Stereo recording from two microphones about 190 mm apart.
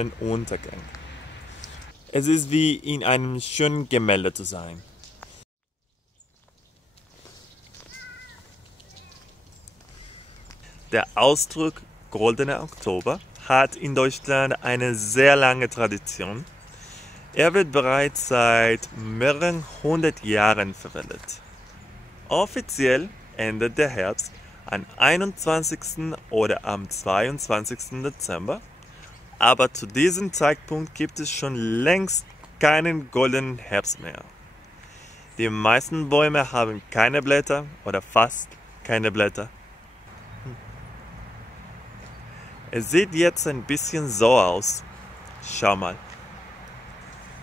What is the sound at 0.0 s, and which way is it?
A man's voice, 35° left (ahead or behind).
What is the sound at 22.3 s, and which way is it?
Speech, centre (ahead or behind).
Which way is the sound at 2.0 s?
35° left (ahead or behind).